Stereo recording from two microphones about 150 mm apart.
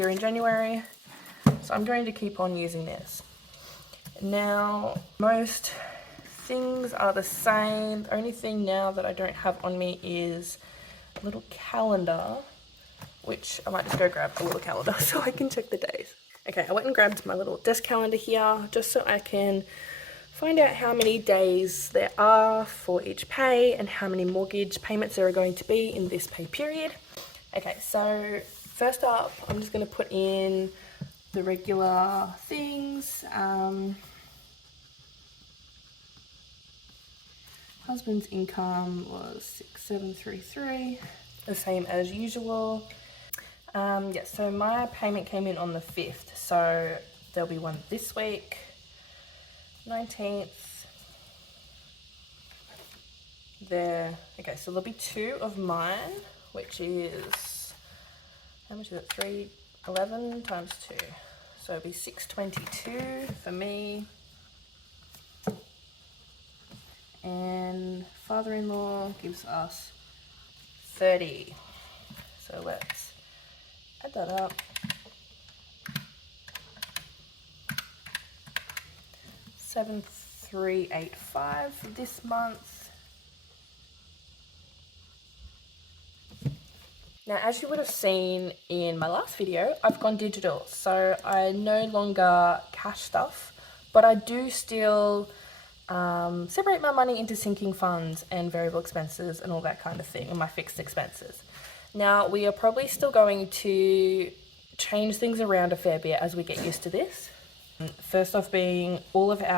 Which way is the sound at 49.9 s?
30° left (ahead or behind).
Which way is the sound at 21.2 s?
30° left (ahead or behind).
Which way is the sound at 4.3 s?
30° left (ahead or behind).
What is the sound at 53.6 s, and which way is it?
Speech, 40° left (ahead or behind).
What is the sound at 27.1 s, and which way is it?
Speech, 35° left (ahead or behind).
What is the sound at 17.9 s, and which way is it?
Speech, 50° left (ahead or behind).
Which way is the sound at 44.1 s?
45° left (ahead or behind).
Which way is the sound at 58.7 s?
30° left (ahead or behind).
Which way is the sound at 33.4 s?
75° left (ahead or behind).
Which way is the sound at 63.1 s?
80° left.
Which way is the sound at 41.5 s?
60° left (ahead or behind).